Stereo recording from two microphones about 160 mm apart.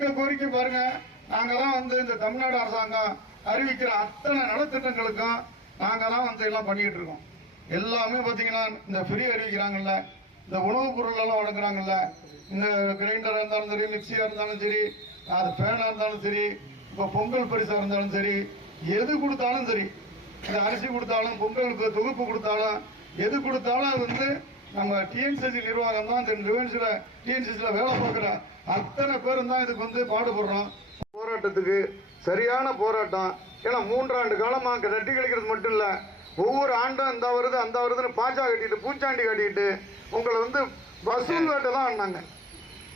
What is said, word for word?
கோரிக்கை பாருங்க, நாங்கெல்லாம் வந்து இந்த தமிழ்நாடு அரசாங்கம் அறிவிக்கிற அத்தனை நலத்திட்டங்களுக்கும் நாங்கெல்லாம் வந்து எல்லாம் பண்ணிக்கிட்டு இருக்கோம். எல்லாமே பாத்தீங்கன்னா இந்த ஃப்ரீ அறிவிக்கிறாங்கல்ல, இந்த உணவுப் பொருள் எல்லாம் வழங்குறாங்கல்ல, இந்த கிரைண்டரா இருந்தாலும் சரி, மிக்சியா இருந்தாலும் சரி, அது ஃபேனா இருந்தாலும் சரி, இப்ப பொங்கல் பரிசா இருந்தாலும் சரி, எது கொடுத்தாலும் சரி, இந்த அரிசி கொடுத்தாலும் பொங்கலுக்கு தொகுப்பு கொடுத்தாலும் எது கொடுத்தாலும் அது வந்து நம்ம டிஎன்சிசி நிர்வாகம் தான் இந்த டிஃபென்ஸ்ல டிஎன்சிசில வேலை பார்க்குற அத்தனை பேரும் தான் இதுக்கு வந்து பாடுபடுறோம். போராட்டத்துக்கு சரியான போராட்டம். ஏன்னா மூன்றாண்டு காலமா நட்டி கழிக்கிறது மட்டும் இல்ல, ஒவ்வொரு ஆண்டும் இந்த வருது அந்த வருதுன்னு பாச்சா கட்டிட்டு பூச்சாண்டி கட்டிட்டு உங்களை வந்து வசூல் வேட்டை தான் ஆடினாங்க.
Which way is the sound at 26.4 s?
40° right (ahead or behind).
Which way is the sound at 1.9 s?
40° right (ahead or behind).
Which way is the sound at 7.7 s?
45° right (ahead or behind).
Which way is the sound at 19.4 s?
50° right (ahead or behind).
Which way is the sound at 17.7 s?
50° right (ahead or behind).